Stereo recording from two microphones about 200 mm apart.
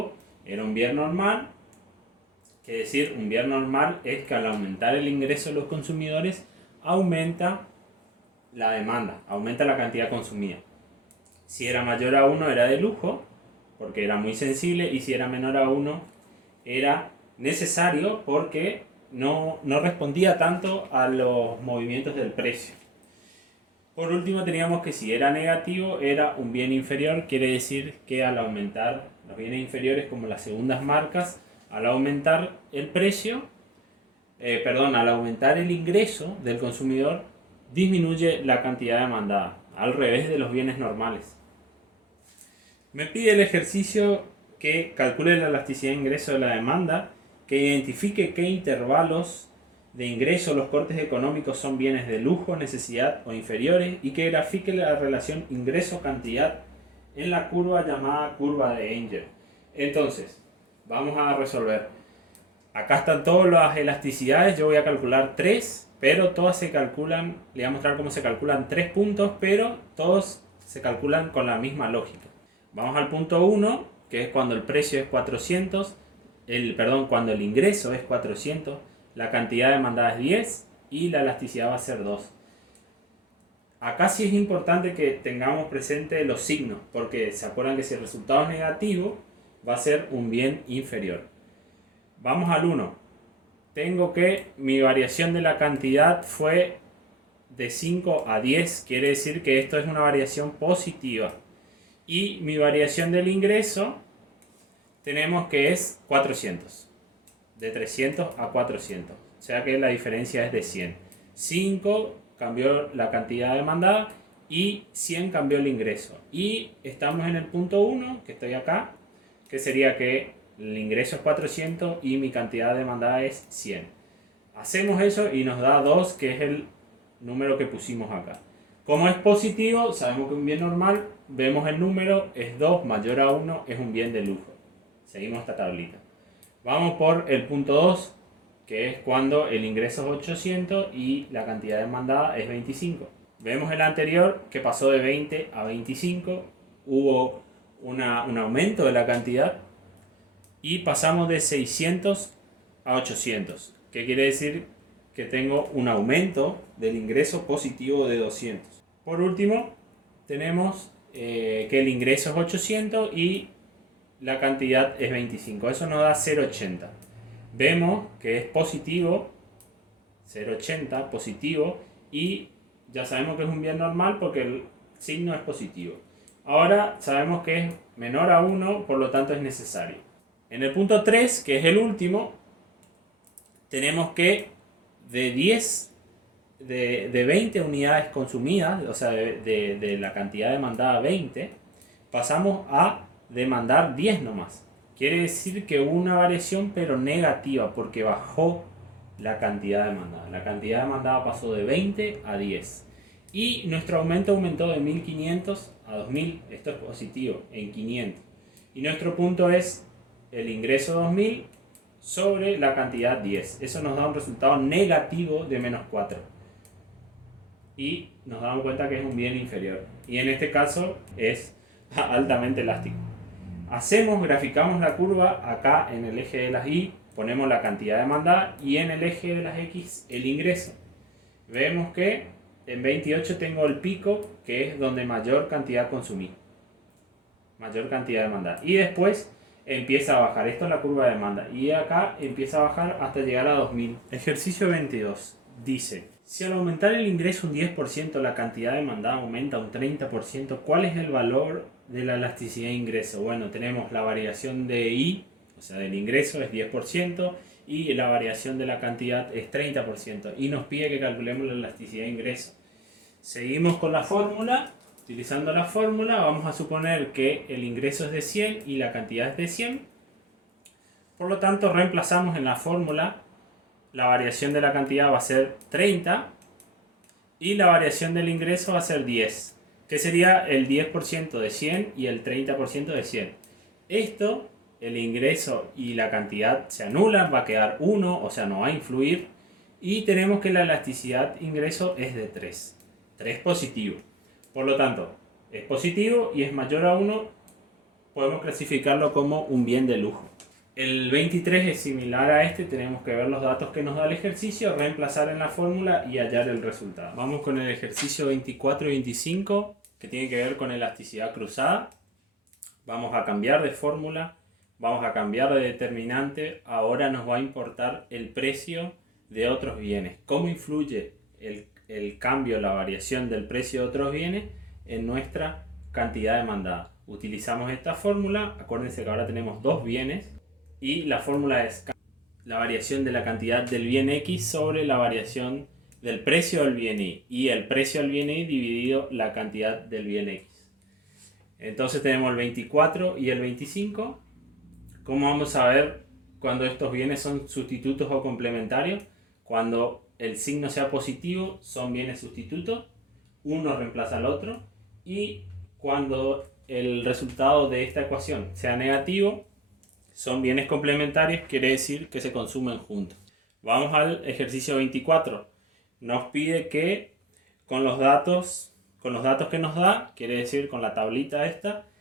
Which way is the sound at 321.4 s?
50° right (ahead or behind).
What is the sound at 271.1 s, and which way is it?
Speech, 50° right (ahead or behind).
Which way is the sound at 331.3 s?
50° right (ahead or behind).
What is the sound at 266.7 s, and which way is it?
Speech, 45° right (ahead or behind).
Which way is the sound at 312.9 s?
45° right (ahead or behind).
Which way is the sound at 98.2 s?
45° right (ahead or behind).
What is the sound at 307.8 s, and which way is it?
Speech, 50° right (ahead or behind).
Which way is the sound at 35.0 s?
55° right (ahead or behind).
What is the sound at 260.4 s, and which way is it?
Speech, 55° right (ahead or behind).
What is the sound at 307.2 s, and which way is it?
Speech, 35° right (ahead or behind).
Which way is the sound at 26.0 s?
40° right (ahead or behind).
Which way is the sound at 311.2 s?
45° right (ahead or behind).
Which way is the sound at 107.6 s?
45° right (ahead or behind).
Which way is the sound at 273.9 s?
50° right (ahead or behind).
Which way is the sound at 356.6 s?
40° right (ahead or behind).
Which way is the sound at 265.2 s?
55° right (ahead or behind).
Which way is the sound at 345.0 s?
50° right (ahead or behind).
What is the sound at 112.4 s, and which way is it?
Speech, 45° right (ahead or behind).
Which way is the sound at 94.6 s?
50° right (ahead or behind).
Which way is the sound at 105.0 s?
45° right (ahead or behind).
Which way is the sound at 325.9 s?
45° right (ahead or behind).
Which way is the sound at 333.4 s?
40° right (ahead or behind).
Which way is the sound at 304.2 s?
50° right (ahead or behind).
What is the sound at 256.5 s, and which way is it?
Speech, 45° right (ahead or behind).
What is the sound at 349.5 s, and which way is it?
Speech, 50° right (ahead or behind).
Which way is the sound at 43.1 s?
40° right (ahead or behind).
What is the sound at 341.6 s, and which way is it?
Speech, 45° right (ahead or behind).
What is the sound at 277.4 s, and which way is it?
Speech, 45° right (ahead or behind).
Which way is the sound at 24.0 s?
40° right (ahead or behind).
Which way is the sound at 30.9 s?
50° right (ahead or behind).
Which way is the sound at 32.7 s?
35° right (ahead or behind).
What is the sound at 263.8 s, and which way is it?
Speech, 35° right (ahead or behind).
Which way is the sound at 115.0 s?
45° right (ahead or behind).